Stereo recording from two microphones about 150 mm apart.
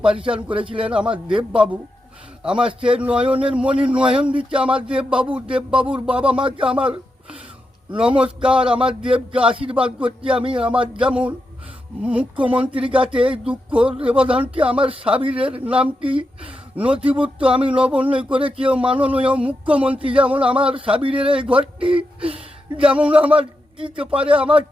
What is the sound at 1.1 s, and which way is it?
Speech, 35° right (ahead or behind).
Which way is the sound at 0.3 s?
35° right (ahead or behind).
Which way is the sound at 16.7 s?
10° right (ahead or behind).